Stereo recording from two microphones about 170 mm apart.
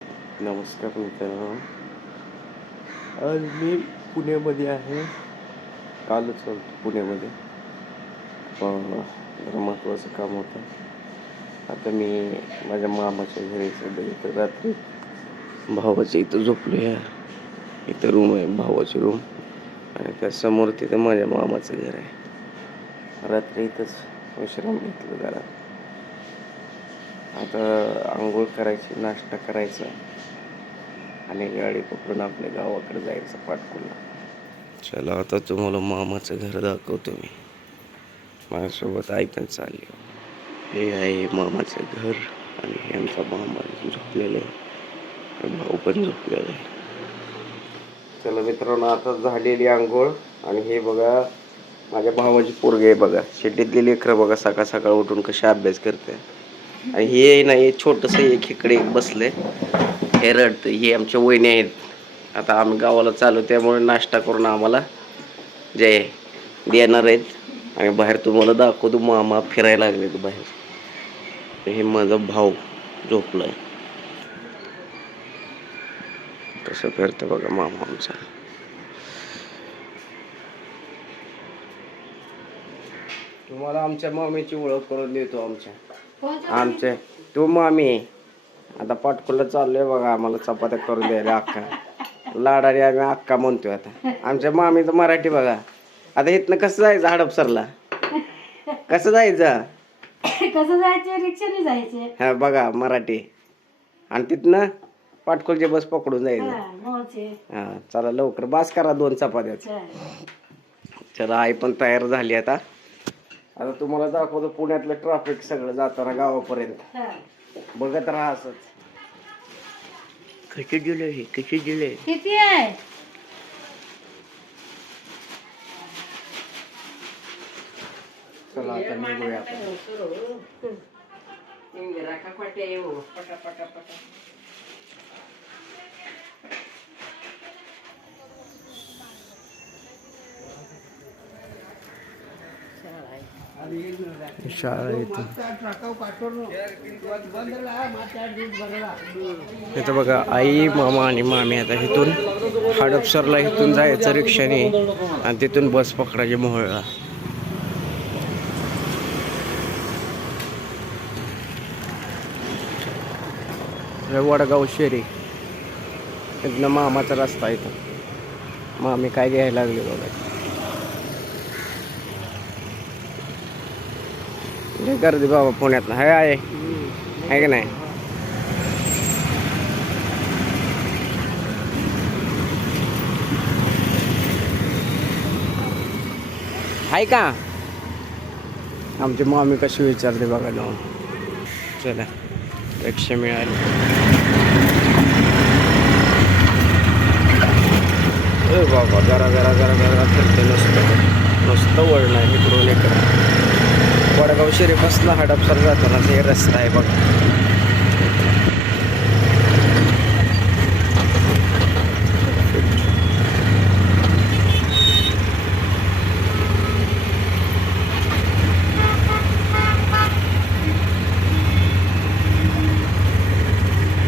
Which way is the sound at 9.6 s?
20° left (ahead or behind).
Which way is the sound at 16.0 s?
25° right (ahead or behind).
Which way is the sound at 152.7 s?
20° right (ahead or behind).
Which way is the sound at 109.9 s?
Centre (ahead or behind).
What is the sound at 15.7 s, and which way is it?
Speech, 10° right (ahead or behind).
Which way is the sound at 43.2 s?
35° right (ahead or behind).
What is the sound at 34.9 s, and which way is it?
Speech, 5° right (ahead or behind).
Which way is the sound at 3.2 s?
10° left (ahead or behind).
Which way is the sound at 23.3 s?
15° left (ahead or behind).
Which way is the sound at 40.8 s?
Centre (ahead or behind).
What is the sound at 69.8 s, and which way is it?
Speech, 15° left (ahead or behind).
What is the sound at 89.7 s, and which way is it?
Speech, centre (ahead or behind).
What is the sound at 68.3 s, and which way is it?
Speech, 20° right (ahead or behind).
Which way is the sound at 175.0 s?
Centre (ahead or behind).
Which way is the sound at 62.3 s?
10° right (ahead or behind).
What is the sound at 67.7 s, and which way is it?
Speech, 5° right (ahead or behind).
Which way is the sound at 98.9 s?
5° left (ahead or behind).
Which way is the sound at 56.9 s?
5° left (ahead or behind).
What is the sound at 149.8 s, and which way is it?
A man's voice, 15° right (ahead or behind).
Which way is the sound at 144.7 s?
10° left (ahead or behind).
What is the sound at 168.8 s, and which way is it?
Speech, 5° left (ahead or behind).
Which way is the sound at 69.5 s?
5° left (ahead or behind).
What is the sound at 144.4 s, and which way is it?
Speech, 25° left (ahead or behind).